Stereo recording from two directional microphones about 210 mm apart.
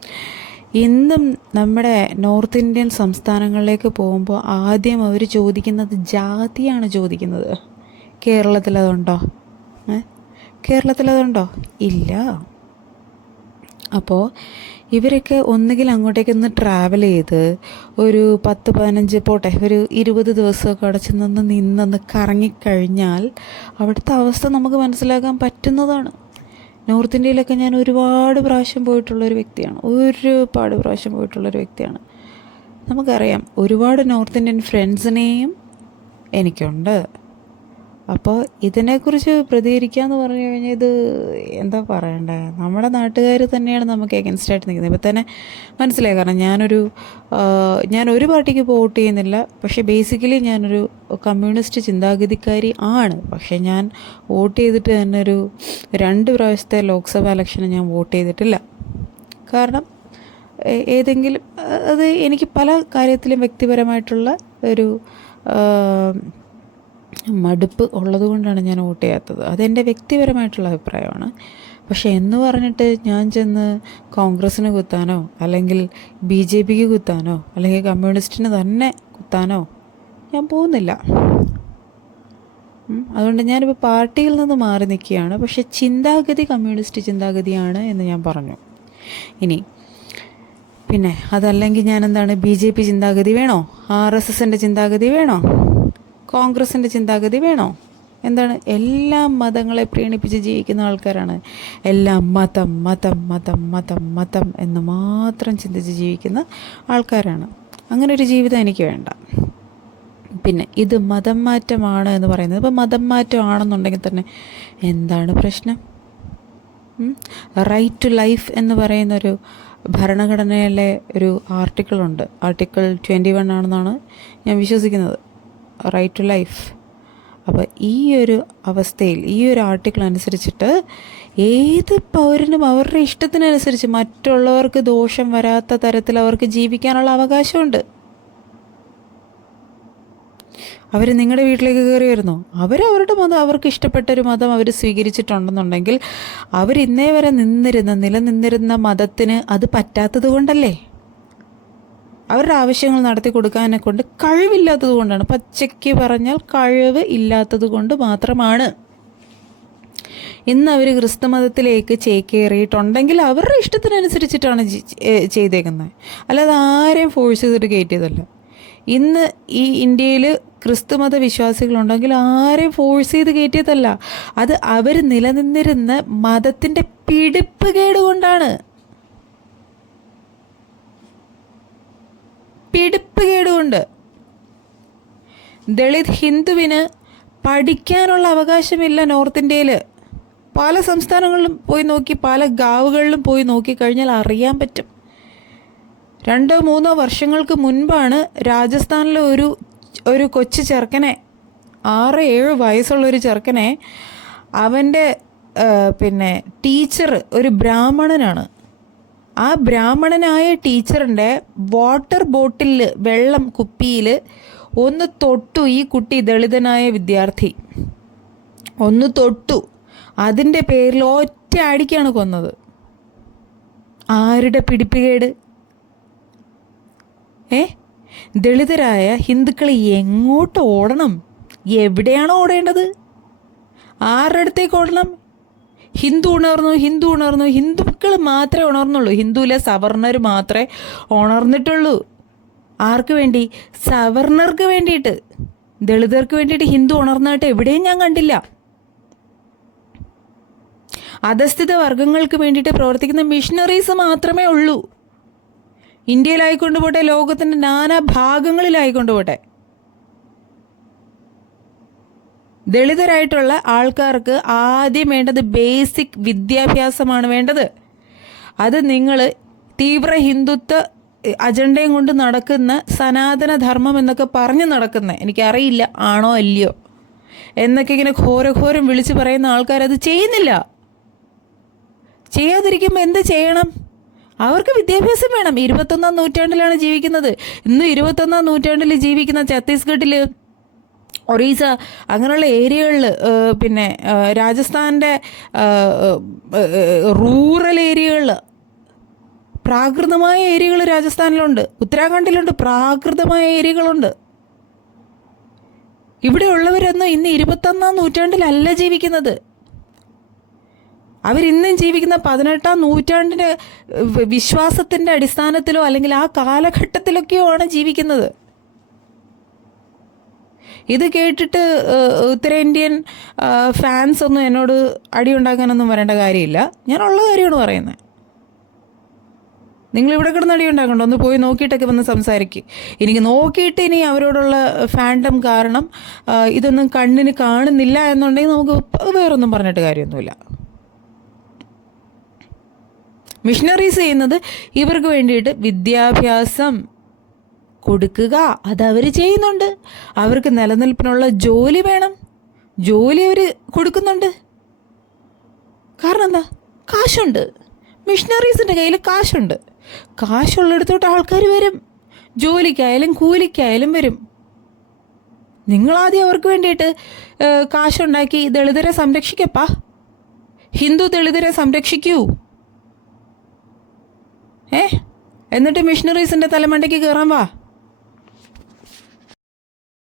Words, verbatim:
ഇന്നും നമ്മുടെ north Indian സംസ്ഥാനങ്ങളിലേക്ക് പോകുമ്പോൾ ആദ്യം അവർ ചോദിക്കുന്നത് ജാതിയാണ് ചോദിക്കുന്നത്. കേരളത്തിലതുണ്ടോ? കേരളത്തിലതുണ്ടോ? ഇല്ല. അപ്പോൾ ഇവരൊക്കെ ഒന്നുകിൽ അങ്ങോട്ടേക്കൊന്ന് ട്രാവൽ ചെയ്ത് ഒരു പത്ത് പതിനഞ്ച് പോട്ടെ ഒരു ഇരുപത് ദിവസമൊക്കെ അവിടെ ചെന്നൊന്ന് നിന്നൊന്ന് കറങ്ങിക്കഴിഞ്ഞാൽ അവിടുത്തെ അവസ്ഥ നമുക്ക് മനസ്സിലാക്കാൻ പറ്റുന്നതാണ്. നോർത്ത് ഇന്ത്യയിലൊക്കെ ഞാൻ ഒരുപാട് പ്രാവശ്യം പോയിട്ടുള്ളൊരു വ്യക്തിയാണ് ഒരുപാട് പ്രാവശ്യം പോയിട്ടുള്ളൊരു വ്യക്തിയാണ് നമുക്കറിയാം. ഒരുപാട് നോർത്ത് ഇന്ത്യൻ ഫ്രണ്ട്സിനെയും എനിക്കുണ്ട്. അപ്പോൾ ഇതിനെക്കുറിച്ച് പ്രതികരിക്കുക എന്ന് പറഞ്ഞു കഴിഞ്ഞാൽ ഇത് എന്താ പറയണ്ടേ, നമ്മുടെ നാട്ടുകാർ തന്നെയാണ് നമുക്ക് എഗൻസ്റ്റായിട്ട് നിൽക്കുന്നത്. ഇപ്പോൾ തന്നെ മനസ്സിലായി. കാരണം ഞാനൊരു ഞാൻ ഒരു പാർട്ടിക്ക് വോട്ട് ചെയ്യുന്നില്ല. പക്ഷേ ബേസിക്കലി ഞാനൊരു കമ്മ്യൂണിസ്റ്റ് ചിന്താഗതിക്കാരി ആണ്. പക്ഷേ ഞാൻ വോട്ട് ചെയ്തിട്ട് തന്നെ ഒരു രണ്ട് പ്രാവശ്യത്തെ ലോക്സഭ ഇലക്ഷന് ഞാൻ വോട്ട് ചെയ്തിട്ടില്ല. കാരണം ഏതെങ്കിലും അത് എനിക്ക് പല കാര്യത്തിലും വ്യക്തിപരമായിട്ടുള്ള ഒരു മടുപ്പ് ഉള്ളത് കൊണ്ടാണ് ഞാൻ വോട്ട് ചെയ്യാത്തത്. അതെൻ്റെ വ്യക്തിപരമായിട്ടുള്ള അഭിപ്രായമാണ്. പക്ഷേ എന്ന് പറഞ്ഞിട്ട് ഞാൻ ചെന്ന് കോൺഗ്രസ്സിന് കുത്താനോ അല്ലെങ്കിൽ ബി ജെ പിക്ക് കുത്താനോ അല്ലെങ്കിൽ കമ്മ്യൂണിസ്റ്റിന് തന്നെ കുത്താനോ ഞാൻ പോകുന്നില്ല. അതുകൊണ്ട് ഞാനിപ്പോൾ പാർട്ടിയിൽ നിന്ന് മാറി നിൽക്കുകയാണ്. പക്ഷേ ചിന്താഗതി കമ്മ്യൂണിസ്റ്റ് ചിന്താഗതിയാണ് എന്ന് ഞാൻ പറഞ്ഞു. ഇനി പിന്നെ അതല്ലെങ്കിൽ ഞാൻ എന്താണ്, ബി ജെ പി ചിന്താഗതി വേണോ, ആർ എസ് എസിൻ്റെ ചിന്താഗതി വേണോ, കോൺഗ്രസിൻ്റെ ചിന്താഗതി വേണോ? എന്താണ്, എല്ലാ മതങ്ങളെ പ്രീണിപ്പിച്ച് ജീവിക്കുന്ന ആൾക്കാരാണ്. എല്ലാം മതം മതം മതം മതം മതം എന്ന് മാത്രം ചിന്തിച്ച് ജീവിക്കുന്ന ആൾക്കാരാണ്. അങ്ങനെ ഒരു ജീവിതം എനിക്ക് വേണ്ട. പിന്നെ ഇത് മതം മാറ്റമാണ് എന്ന് പറയുന്നത്, ഇപ്പോൾ മതം മാറ്റമാണെന്നുണ്ടെങ്കിൽ തന്നെ എന്താണ് പ്രശ്നം? റൈറ്റ് ടു ലൈഫ് എന്ന് പറയുന്നൊരു ഭരണഘടനയിലെ ഒരു ആർട്ടിക്കിളുണ്ട്. ആർട്ടിക്കിൾ ട്വൻറ്റി വൺ ആണെന്നാണ് ഞാൻ വിശ്വസിക്കുന്നത്, റൈറ്റ് ടു ലൈഫ്. അപ്പോൾ ഈ ഒരു അവസ്ഥയിൽ ഈ ഒരു ആർട്ടിക്കിൾ അനുസരിച്ചിട്ട് ഏത് പൗരനും അവരുടെ ഇഷ്ടത്തിനനുസരിച്ച് മറ്റുള്ളവർക്ക് ദോഷം വരാത്ത തരത്തിൽ അവർക്ക് ജീവിക്കാനുള്ള അവകാശമുണ്ട്. അവർ നിങ്ങളുടെ വീട്ടിലേക്ക് കയറി വരുന്നു, അവരവരുടെ മതം, അവർക്ക് ഇഷ്ടപ്പെട്ടൊരു മതം അവർ സ്വീകരിച്ചിട്ടുണ്ടെന്നുണ്ടെങ്കിൽ അവർ ഇന്നേ വരെ നിന്നിരുന്ന നിലനിന്നിരുന്ന മതത്തിന് അത് പറ്റാത്തത് കൊണ്ടല്ലേ, അവരുടെ ആവശ്യങ്ങൾ നടത്തി കൊടുക്കാനെ കൊണ്ട് കഴിവില്ലാത്തത് കൊണ്ടാണ്. പച്ചയ്ക്ക് പറഞ്ഞാൽ കഴിവ് ഇല്ലാത്തത് കൊണ്ട് മാത്രമാണ്. ഇന്ന് അവർ ക്രിസ്തു മതത്തിലേക്ക് ചേക്കേറിയിട്ടുണ്ടെങ്കിൽ അവരുടെ ഇഷ്ടത്തിനനുസരിച്ചിട്ടാണ് ചെയ്തേക്കുന്നത്, അല്ലാതെ ആരെയും ഫോഴ്സ് ചെയ്തിട്ട് കയറ്റിയതല്ല. ഇന്ന് ഈ ഇന്ത്യയിൽ ക്രിസ്തുമത വിശ്വാസികളുണ്ടെങ്കിൽ ആരെയും ഫോഴ്സ് ചെയ്ത് കയറ്റിയതല്ല. അത് അവർ നിലനിന്നിരുന്ന മതത്തിൻ്റെ പിടിപ്പ് കേടുകൊണ്ടാണ്. പിടിപ്പ് കേടുകൊണ്ട്. ദളിത് ഹിന്ദുവിന് പഠിക്കാനുള്ള അവകാശമില്ല നോർത്ത് ഇന്ത്യയിൽ. പല സംസ്ഥാനങ്ങളിലും പോയി നോക്കി, പല ഗാവുകളിലും പോയി നോക്കിക്കഴിഞ്ഞാൽ അറിയാൻ പറ്റും. രണ്ടോ മൂന്നോ വർഷങ്ങൾക്ക് മുൻപാണ് രാജസ്ഥാനിലെ ഒരു ഒരു കൊച്ചു ചെറുക്കനെ, ആറ് ഏഴ് വയസ്സുള്ളൊരു ചെറുക്കനെ, അവൻ്റെ പിന്നെ ടീച്ചർ ഒരു ബ്രാഹ്മണനാണ്. ആ ബ്രാഹ്മണനായ ടീച്ചറിൻ്റെ വാട്ടർ ബോട്ടിൽ വെള്ളം കുപ്പിയിൽ ഒന്ന് തൊട്ടു ഈ കുട്ടി, ദളിതനായ വിദ്യാർത്ഥി ഒന്ന് തൊട്ടു. അതിൻ്റെ പേരിൽ ഒറ്റ അടിക്കാണ് കൊന്നത്. ആരുടെ പിടിപ്പുകേട്? ഏ ദളിതരായ ഹിന്ദുക്കൾ എങ്ങോട്ട് ഓടണം? എവിടെയാണോ ഓടേണ്ടത്? ആരുടെ അടുത്തേക്ക് ഓടണം? ഹിന്ദു ഉണർന്നു, ഹിന്ദു ഉണർന്നു. ഹിന്ദുക്കൾ മാത്രമേ ഉണർന്നുള്ളൂ. ഹിന്ദുവിലെ സവർണർ മാത്രമേ ഉണർന്നിട്ടുള്ളൂ. ആർക്ക് വേണ്ടി? സവർണർക്ക് വേണ്ടിയിട്ട്. ദളിതർക്ക് വേണ്ടിയിട്ട് ഹിന്ദു ഉണർന്നായിട്ട് എവിടെയും ഞാൻ കണ്ടില്ല. അധസ്ഥിത വർഗങ്ങൾക്ക് വേണ്ടിയിട്ട് പ്രവർത്തിക്കുന്ന മിഷണറീസ് മാത്രമേ ഉള്ളൂ. ഇന്ത്യയിലായിക്കൊണ്ട് പോട്ടെ, ലോകത്തിൻ്റെ നാനാ ഭാഗങ്ങളിലായിക്കൊണ്ട് പോട്ടെ. ദളിതരായിട്ടുള്ള ആൾക്കാർക്ക് ആദ്യം വേണ്ടത് ബേസിക് വിദ്യാഭ്യാസമാണ് വേണ്ടത്. അത് നിങ്ങൾ തീവ്ര ഹിന്ദുത്വ അജണ്ടയും കൊണ്ട് നടക്കുന്ന സനാതന ധർമ്മം എന്നൊക്കെ പറഞ്ഞ് നടക്കുന്ന, എനിക്കറിയില്ല ആണോ അല്ലയോ എന്നൊക്കെ ഇങ്ങനെ ഘോരഘോരം വിളിച്ച് പറയുന്ന ആൾക്കാരത് ചെയ്യുന്നില്ല. ചെയ്യാതിരിക്കുമ്പോൾ എന്ത് ചെയ്യണം? അവർക്ക് വിദ്യാഭ്യാസം വേണം. ഇരുപത്തൊന്നാം നൂറ്റാണ്ടിലാണ് ജീവിക്കുന്നത്. ഇന്ന് ഇരുപത്തൊന്നാം നൂറ്റാണ്ടിൽ ജീവിക്കുന്ന ഛത്തീസ്ഗഡിൽ, ഒറീസ അങ്ങനെയുള്ള ഏരിയകളിൽ, പിന്നെ രാജസ്ഥാൻ്റെ റൂറൽ ഏരിയകളിൽ, പ്രാകൃതമായ ഏരിയകൾ രാജസ്ഥാനിലുണ്ട്, ഉത്തരാഖണ്ഡിലുണ്ട്, പ്രാകൃതമായ ഏരിയകളുണ്ട്. ഇവിടെ ഉള്ളവരൊന്നും ഇന്ന് ഇരുപത്തൊന്നാം നൂറ്റാണ്ടിലല്ല ജീവിക്കുന്നത്. അവരിന്നും ജീവിക്കുന്ന പതിനെട്ടാം നൂറ്റാണ്ടിൻ്റെ വിശ്വാസത്തിൻ്റെ അടിസ്ഥാനത്തിലോ അല്ലെങ്കിൽ ആ കാലഘട്ടത്തിലൊക്കെയോ ആണ് ജീവിക്കുന്നത്. ഇത് കേട്ടിട്ട് ഉത്തരേന്ത്യൻ ഫാൻസ് ഒന്നും എന്നോട് അടിയുണ്ടാക്കാനൊന്നും വരേണ്ട കാര്യമില്ല. ഞാൻ ഉള്ള കാര്യമാണ് പറയുന്നത്. നിങ്ങളിവിടെ കിടന്ന് അടിയുണ്ടാക്കണ്ടോ? ഒന്ന് പോയി നോക്കിയിട്ടൊക്കെ വന്ന് സംസാരിക്കുക. എനിക്ക് നോക്കിയിട്ട് ഇനി അവരോടുള്ള ഫാൻഡം കാരണം ഇതൊന്നും കണ്ണിന് കാണുന്നില്ല എന്നുണ്ടെങ്കിൽ നമുക്ക് വേറൊന്നും പറഞ്ഞിട്ട് കാര്യമൊന്നുമില്ല. മിഷണറീസ് ചെയ്യുന്നത് ഇവർക്ക് വേണ്ടിയിട്ട് വിദ്യാഭ്യാസം കൊടുക്കുക. അതവർ ചെയ്യുന്നുണ്ട്. അവർക്ക് നിലനിൽപ്പിനുള്ള ജോലി വേണം. ജോലി അവർ കൊടുക്കുന്നുണ്ട്. കാരണം എന്താ? കാശുണ്ട്. മിഷണറീസിൻ്റെ കയ്യിൽ കാശുണ്ട്. കാശുള്ളിടത്തോട്ട് ആൾക്കാർ വരും. ജോലിക്കായാലും കൂലിക്കായാലും വരും. നിങ്ങളാദ്യം അവർക്ക് വേണ്ടിയിട്ട് കാശുണ്ടാക്കി ദളിതരെ സംരക്ഷിക്കപ്പാ. ഹിന്ദു ദളിതരെ സംരക്ഷിക്കൂ. ഏ എന്നിട്ട് മിഷണറീസിൻ്റെ തലമണ്ടയ്ക്ക് കയറാൻ വാ.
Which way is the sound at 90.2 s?
55° right (ahead or behind).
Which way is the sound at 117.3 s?
55° right (ahead or behind).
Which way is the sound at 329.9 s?
60° right (ahead or behind).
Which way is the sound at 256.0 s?
55° right (ahead or behind).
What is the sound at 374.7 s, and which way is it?
A woman's voice, 55° right (ahead or behind).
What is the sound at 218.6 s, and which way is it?
A woman's voice, 50° right (ahead or behind).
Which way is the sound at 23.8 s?
50° right (ahead or behind).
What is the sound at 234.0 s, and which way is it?
A woman's voice, 55° right (ahead or behind).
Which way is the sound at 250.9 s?
60° right (ahead or behind).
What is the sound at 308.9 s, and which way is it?
Speech, 55° right (ahead or behind).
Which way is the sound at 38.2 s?
50° right (ahead or behind).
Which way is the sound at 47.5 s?
50° right (ahead or behind).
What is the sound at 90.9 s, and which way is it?
Speech, 55° right (ahead or behind).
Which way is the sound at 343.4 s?
55° right (ahead or behind).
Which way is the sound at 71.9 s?
50° right (ahead or behind).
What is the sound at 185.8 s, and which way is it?
A woman's voice, 55° right (ahead or behind).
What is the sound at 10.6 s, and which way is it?
Speech, 50° right (ahead or behind).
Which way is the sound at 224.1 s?
55° right (ahead or behind).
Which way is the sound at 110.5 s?
55° right (ahead or behind).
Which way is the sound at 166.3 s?
55° right (ahead or behind).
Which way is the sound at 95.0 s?
55° right (ahead or behind).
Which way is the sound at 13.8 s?
50° right (ahead or behind).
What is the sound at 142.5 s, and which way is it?
A woman's voice, 55° right (ahead or behind).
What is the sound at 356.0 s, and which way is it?
Speech, 55° right (ahead or behind).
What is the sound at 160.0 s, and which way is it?
A woman's voice, 50° right (ahead or behind).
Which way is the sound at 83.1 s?
55° right (ahead or behind).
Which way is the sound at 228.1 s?
55° right (ahead or behind).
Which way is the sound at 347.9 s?
55° right (ahead or behind).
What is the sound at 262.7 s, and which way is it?
A woman's voice, 55° right (ahead or behind).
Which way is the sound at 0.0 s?
55° right (ahead or behind).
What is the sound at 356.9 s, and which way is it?
A woman's voice, 55° right (ahead or behind).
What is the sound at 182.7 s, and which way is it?
A woman's voice, 55° right (ahead or behind).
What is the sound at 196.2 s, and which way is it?
A woman's voice, 55° right (ahead or behind).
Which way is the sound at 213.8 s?
55° right (ahead or behind).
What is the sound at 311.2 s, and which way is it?
Speech, 55° right (ahead or behind).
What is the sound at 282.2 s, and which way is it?
A woman's voice, 55° right (ahead or behind).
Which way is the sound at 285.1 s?
55° right (ahead or behind).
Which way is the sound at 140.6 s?
55° right (ahead or behind).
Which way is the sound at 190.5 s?
55° right (ahead or behind).